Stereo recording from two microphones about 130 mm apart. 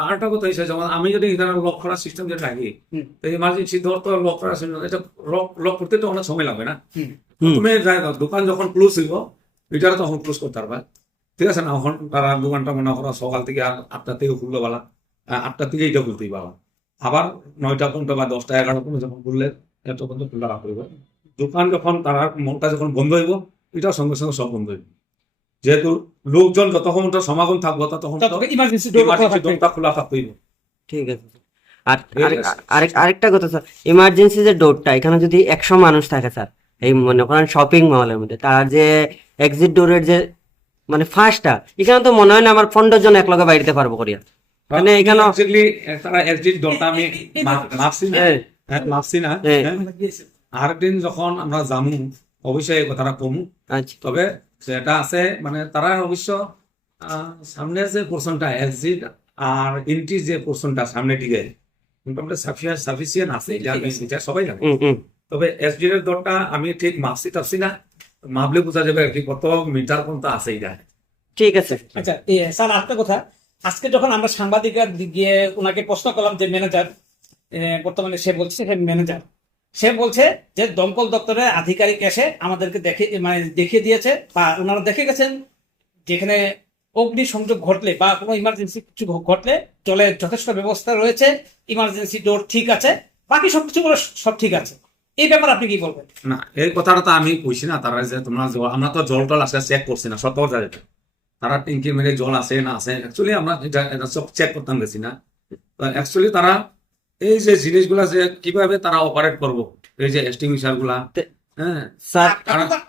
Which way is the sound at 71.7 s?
45° left (ahead or behind).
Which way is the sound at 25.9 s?
20° left (ahead or behind).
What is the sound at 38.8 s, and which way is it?
Speech, 30° left (ahead or behind).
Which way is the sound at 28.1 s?
60° left (ahead or behind).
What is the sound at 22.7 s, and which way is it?
Speech, 20° left (ahead or behind).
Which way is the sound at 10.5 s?
5° right (ahead or behind).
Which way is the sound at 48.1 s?
20° left (ahead or behind).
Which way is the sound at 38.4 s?
20° left (ahead or behind).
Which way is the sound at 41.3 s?
10° left (ahead or behind).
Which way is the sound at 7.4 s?
10° right (ahead or behind).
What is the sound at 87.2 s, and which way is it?
Speech, 50° left (ahead or behind).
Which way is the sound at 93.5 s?
45° left (ahead or behind).